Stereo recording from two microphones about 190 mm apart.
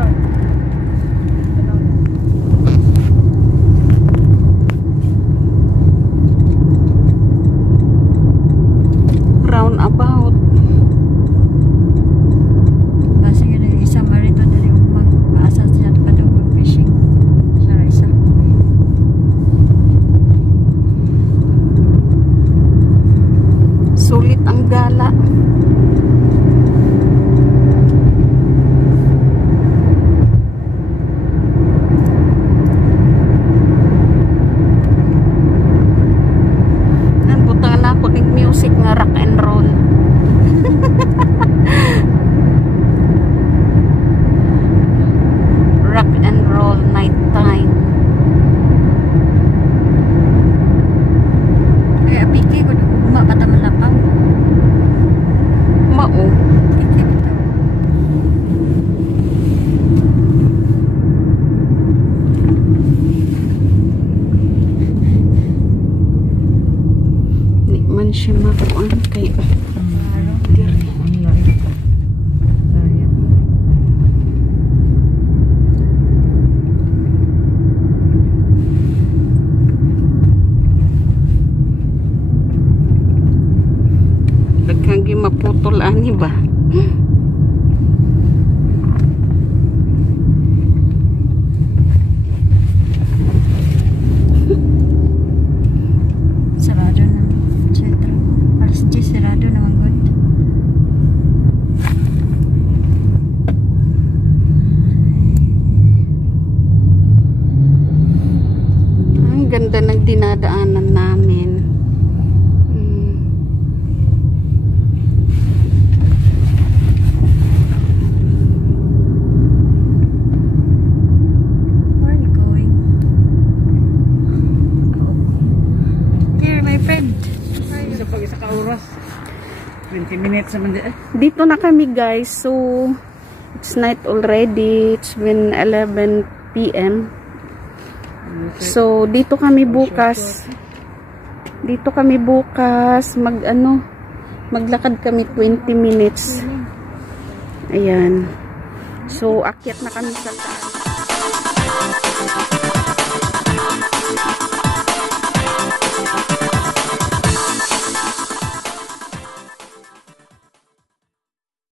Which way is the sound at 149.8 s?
Centre (ahead or behind).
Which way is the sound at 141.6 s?
10° right (ahead or behind).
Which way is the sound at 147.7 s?
10° right (ahead or behind).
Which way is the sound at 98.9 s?
60° right (ahead or behind).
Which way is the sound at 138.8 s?
20° right (ahead or behind).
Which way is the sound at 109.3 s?
15° right (ahead or behind).